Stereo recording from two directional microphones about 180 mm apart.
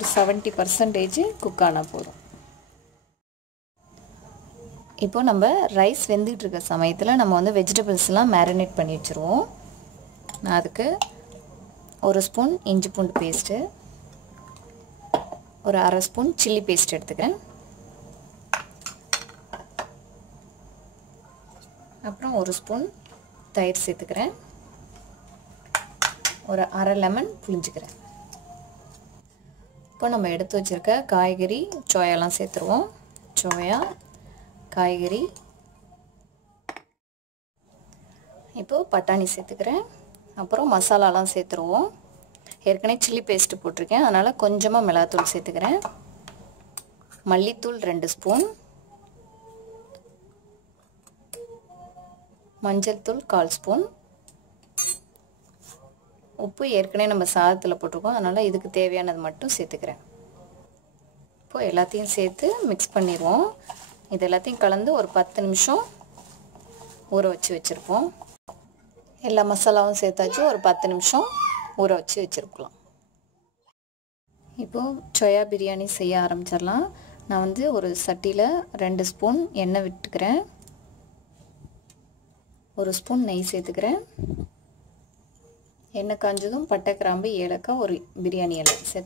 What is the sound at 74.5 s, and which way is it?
A woman's voice, 45° left (ahead or behind).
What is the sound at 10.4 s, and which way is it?
A woman's voice, 55° right (ahead or behind).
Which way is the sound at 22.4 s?
50° right (ahead or behind).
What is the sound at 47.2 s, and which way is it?
A woman's voice, 45° right (ahead or behind).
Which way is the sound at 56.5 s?
45° right (ahead or behind).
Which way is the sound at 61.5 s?
50° right (ahead or behind).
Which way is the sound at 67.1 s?
45° right (ahead or behind).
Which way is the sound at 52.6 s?
45° right (ahead or behind).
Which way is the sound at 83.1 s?
50° left (ahead or behind).